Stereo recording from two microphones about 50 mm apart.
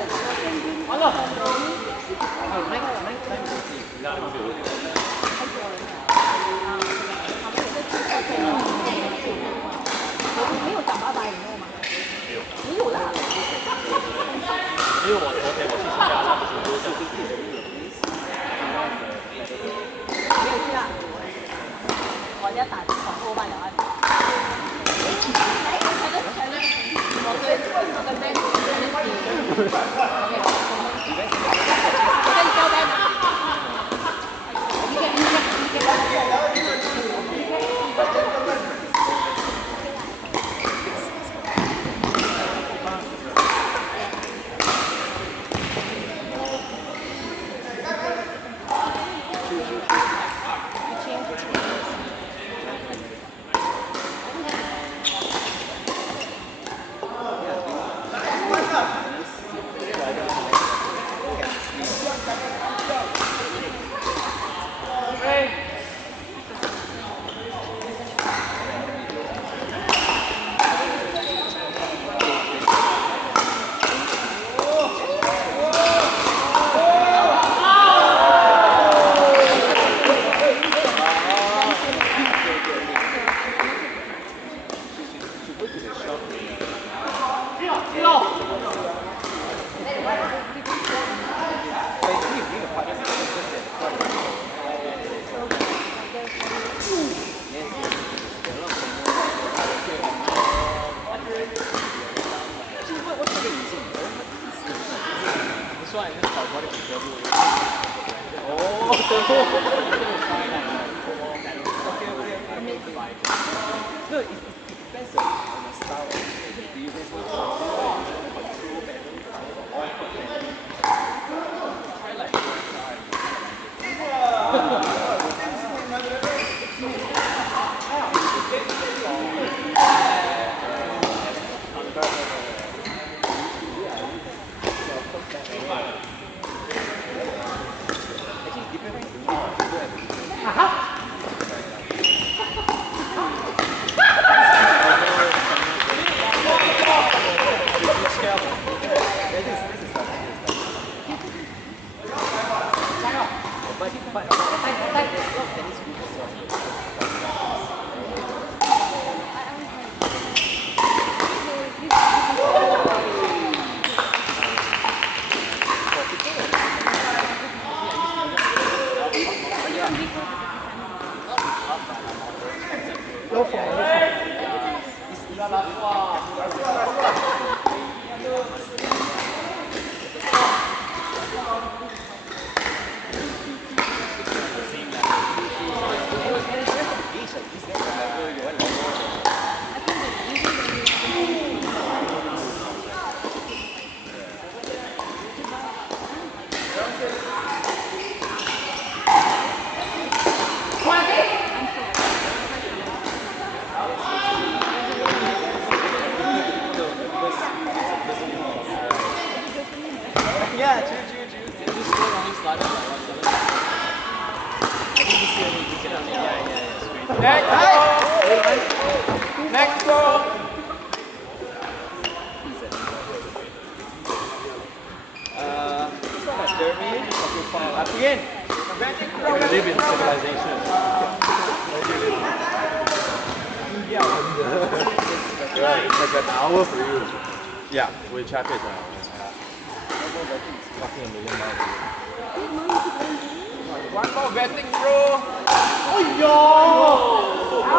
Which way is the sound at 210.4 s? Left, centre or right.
Centre.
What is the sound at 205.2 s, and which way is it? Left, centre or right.
Music, centre.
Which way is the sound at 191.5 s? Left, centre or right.
Centre.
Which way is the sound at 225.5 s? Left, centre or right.
Left.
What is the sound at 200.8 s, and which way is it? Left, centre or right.
Ping, left.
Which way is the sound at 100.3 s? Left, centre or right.
Left.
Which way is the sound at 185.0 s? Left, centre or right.
Left.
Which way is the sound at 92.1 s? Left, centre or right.
Centre.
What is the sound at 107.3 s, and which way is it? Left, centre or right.
Tap, left.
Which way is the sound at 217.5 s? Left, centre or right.
Centre.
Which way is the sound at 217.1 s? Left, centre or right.
Left.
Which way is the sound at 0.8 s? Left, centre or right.
Left.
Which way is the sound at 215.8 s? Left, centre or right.
Centre.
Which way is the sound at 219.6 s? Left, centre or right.
Left.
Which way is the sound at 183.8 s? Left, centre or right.
Right.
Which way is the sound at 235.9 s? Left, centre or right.
Left.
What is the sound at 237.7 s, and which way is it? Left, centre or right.
Speech, centre.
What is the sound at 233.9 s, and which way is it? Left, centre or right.
Speech, left.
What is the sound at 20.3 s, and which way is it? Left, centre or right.
Basketball bounce, left.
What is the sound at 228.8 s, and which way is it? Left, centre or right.
Speech, left.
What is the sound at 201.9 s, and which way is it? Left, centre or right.
Basketball bounce, centre.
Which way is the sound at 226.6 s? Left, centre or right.
Centre.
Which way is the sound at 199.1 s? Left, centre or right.
Left.